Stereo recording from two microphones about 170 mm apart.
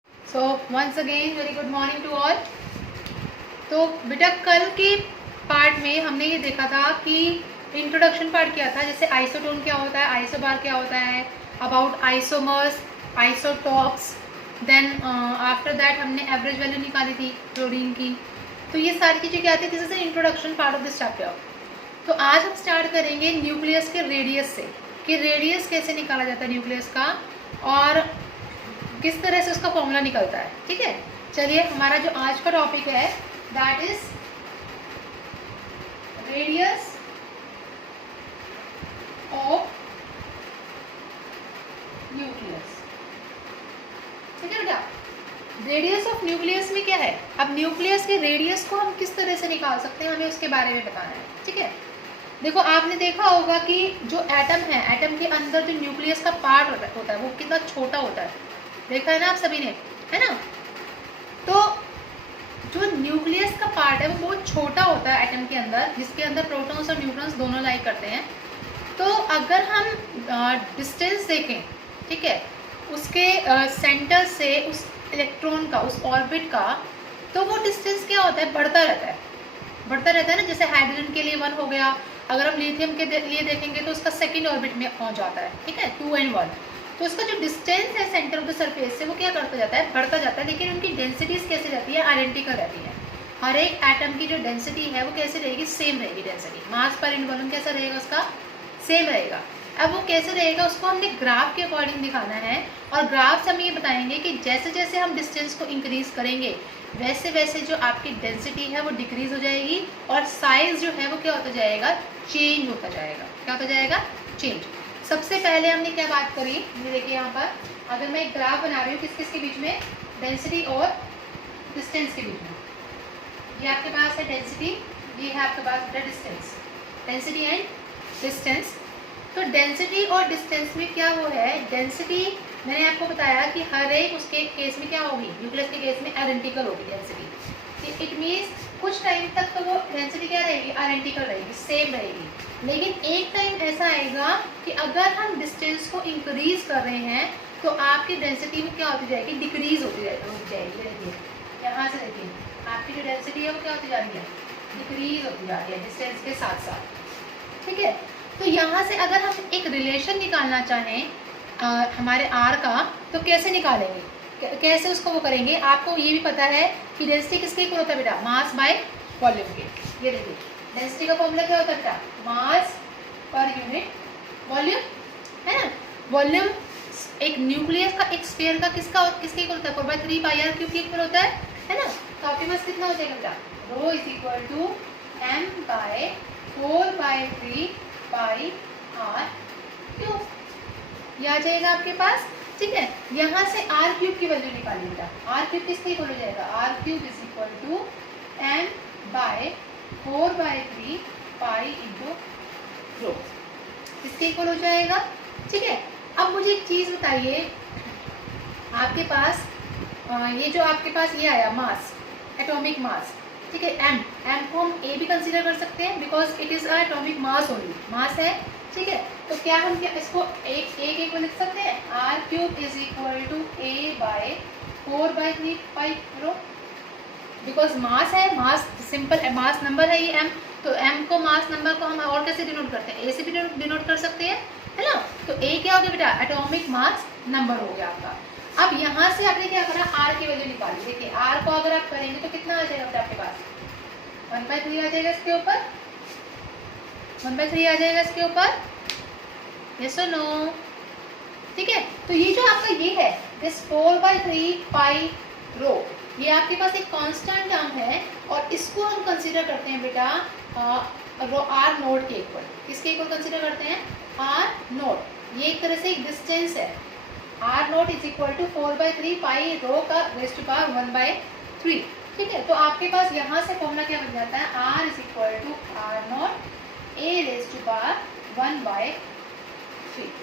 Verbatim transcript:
So once again very good morning to all. तो बेटा कल के पार्ट में हमने ये देखा था कि इंट्रोडक्शन पार्ट क्या था, जैसे आइसोटोन क्या होता है, आइसोबार क्या होता है, about isomers, isotopes, then after that हमने एवरेज वैल्यू निकाली थी क्लोरीन की। तो ये सारी चीज़ें क्या थी, this is the introduction part of this chapter. तो आज हम स्टार्ट करेंगे न्यूक्लियस के रेडियस से, कि रेडियस कैसे निकाला जाता है न्यूक्लियस का और किस तरह से उसका फॉर्मूला निकलता है। ठीक है, चलिए हमारा जो आज का टॉपिक है that is radius of nucleus. ठीक है बेटा, रेडियस ऑफ न्यूक्लियस में क्या है, अब न्यूक्लियस के रेडियस को हम किस तरह से निकाल सकते हैं, हमें उसके बारे में बताना है। ठीक है, देखो आपने देखा होगा कि जो एटम है, एटम के अंदर जो न्यूक्लियस का पार्ट होता है वो कितना छोटा होता है, देखा है ना आप सभी ने, है ना। तो जो न्यूक्लियस का पार्ट है वो बहुत छोटा होता है एटम के अंदर, जिसके अंदर प्रोटॉन्स और न्यूट्रॉन्स दोनों लाई करते हैं। तो अगर हम डिस्टेंस देखें, ठीक है, उसके सेंटर से उस इलेक्ट्रॉन का, उस ऑर्बिट का, तो वो डिस्टेंस क्या होता है, बढ़ता रहता है, बढ़ता रहता है ना। जैसे हाइड्रोजन के लिए वन हो गया, अगर हम लिथियम के लिए देखेंगे तो उसका सेकंड ऑर्बिट में पहुंच जाता है। ठीक है, टू एंड वन। तो उसका जो डिस्टेंस है सेंटर ऑफ द सरफेस से वो क्या करता जाता है, बढ़ता जाता है, लेकिन उनकी डेंसिटीज कैसे रहती है, आइडेंटिकल रहती है। हर एक एटम की जो डेंसिटी है वो कैसे रहेगी, सेम रहेगी डेंसिटी, मास पर यूनिट वॉल्यूम कैसा रहेगा उसका, सेम रहेगा। अब वो कैसे रहेगा उसको हमने ग्राफ के अकॉर्डिंग दिखाना है, और ग्राफ से हम ये बताएंगे कि जैसे जैसे हम डिस्टेंस को इंक्रीज करेंगे वैसे वैसे जो आपकी डेंसिटी है वो डिक्रीज हो जाएगी और साइज जो है वो क्या होता जाएगा, चेंज होता जाएगा। क्या होता जाएगा, चेंज। सबसे पहले हमने क्या बात करी, ये देखिए यहाँ पर, अगर मैं एक ग्राफ बना रही हूँ किस किस के बीच में, डेंसिटी और डिस्टेंस के बीच में। ये आपके पास है डेंसिटी, ये है आपके पास डिस्टेंस, डेंसिटी एंड डिस्टेंस। तो डेंसिटी और डिस्टेंस में क्या वो है, डेंसिटी मैंने आपको बताया कि हर एक उसके केस में क्या होगी, न्यूक्लियस के केस में आइडेंटिकल होगी डेंसिटी। इट मीन्स कुछ टाइम तक तो वो डेंसिटी क्या रहेगी, आइडेंटिकल रहेगी, सेम रहेगी। लेकिन एक टाइम ऐसा आएगा कि अगर हम डिस्टेंस को इंक्रीज कर रहे हैं तो आपकी डेंसिटी में क्या होती जाएगी, डिक्रीज होती जाएगी। देखिए यहाँ से देखिए, आपकी जो डेंसिटी है वो क्या होती जा रही है, डिक्रीज होती जा रही है डिस्टेंस के साथ साथ। ठीक है, तो यहाँ से अगर हम एक रिलेशन निकालना चाहें आ, हमारे आर का, तो कैसे निकालेंगे, कैसे उसको वो करेंगे। आपको ये भी पता है कि डेंसिटी किसके इक्वल होता है बेटा, मास बाय वॉल्यूम के। ये देखिए डेंसिटी का फॉर्मूला क्या होता है बेटा, मास पर यूनिट वॉल्यूम, है ना। वॉल्यूम एक न्यूक्लियस का, एक स्फीयर का किसका किसके इक्वल होता है, four by three pi are cube के इक्वल होता है, है ना। तो आपके पास कितना हो जाएगा बेटा, रो is equal to M by four by three pi are cube, ये आ जाएगा आपके पास। ठीक है, यहाँ से आर क्यूब की वैल्यू निकालिए बेटा, आर क्यूब किसके इक्वल हो जाएगा, are cube is equal to M by four by three pi into rho, इसके इक्वल हो जाएगा। ठीक है, अब मुझे एक चीज़ बताइए, आपके पास आ, ये जो आपके पास ये आया मास, एटॉमिक मास, ठीक है, एम एम को हम ए भी कंसीडर कर सकते हैं because it is a atomic mass only, मास है। ठीक है, तो क्या हम क्या इसको एक एक एक लिख सकते हैं, are cube is equal to A by four by three pi row, because mass है, मास सिंपल मास नंबर है ये एम, तो एम को मास नंबर को हम और कैसे डिनोट करते हैं, ए से भी डिनोट कर सकते हैं, है ना। तो ए क्या हो गया बेटा, एटॉमिक मास नंबर हो गया आपका। अब यहाँ से आपने क्या करा, आर की वैल्यू निकाली। देखिए आर को अगर आप करेंगे तो कितना आ जाएगा बेटा आपके पास, वन बाई थ्री आ जाएगा इसके ऊपर, वन बाई थ्री आ जाएगा इसके ऊपर, यस और नो। ठीक है, तो ये जो आपका ये है this four by three pi रो, ये आपके पास एक कांस्टेंट टर्म है और इसको हम कंसीडर करते हैं बेटा रो आर नोट के इक्वल। किसके इक्वल कंसीडर करते हैं, आर नोट। ये एक तरह से एक डिस्टेंस है, are note is equal to four by three pi रो का raise to power one by three. ठीक है, तो आपके पास यहाँ से फॉर्मूला क्या बन जाता है, are is equal to are note A raise to power one by three.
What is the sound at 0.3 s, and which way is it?
A woman's voice, 5° left (ahead or behind).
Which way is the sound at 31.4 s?
10° right (ahead or behind).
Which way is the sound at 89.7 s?
10° left (ahead or behind).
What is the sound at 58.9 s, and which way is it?
A woman's voice, centre (ahead or behind).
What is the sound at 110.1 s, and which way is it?
A woman's voice, 5° left (ahead or behind).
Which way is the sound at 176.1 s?
Centre (ahead or behind).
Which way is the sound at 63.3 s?
10° right (ahead or behind).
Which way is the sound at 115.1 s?
5° right (ahead or behind).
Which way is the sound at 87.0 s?
5° left (ahead or behind).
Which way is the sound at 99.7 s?
Centre (ahead or behind).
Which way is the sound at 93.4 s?
15° left (ahead or behind).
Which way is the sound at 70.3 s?
Centre (ahead or behind).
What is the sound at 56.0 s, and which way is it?
A woman's voice, centre (ahead or behind).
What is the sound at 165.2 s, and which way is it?
A woman's voice, 10° right (ahead or behind).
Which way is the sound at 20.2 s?
10° left (ahead or behind).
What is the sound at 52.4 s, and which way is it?
A woman's voice, 5° left (ahead or behind).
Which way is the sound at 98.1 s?
15° left (ahead or behind).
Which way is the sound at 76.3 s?
5° left (ahead or behind).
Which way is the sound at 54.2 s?
20° right (ahead or behind).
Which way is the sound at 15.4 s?
10° right (ahead or behind).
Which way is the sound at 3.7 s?
Centre (ahead or behind).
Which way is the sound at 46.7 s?
5° left (ahead or behind).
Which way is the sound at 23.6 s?
10° right (ahead or behind).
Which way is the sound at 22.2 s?
5° right (ahead or behind).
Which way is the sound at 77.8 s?
Centre (ahead or behind).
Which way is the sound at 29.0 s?
5° right (ahead or behind).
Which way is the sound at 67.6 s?
Centre (ahead or behind).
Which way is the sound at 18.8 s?
5° right (ahead or behind).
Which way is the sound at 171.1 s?
10° right (ahead or behind).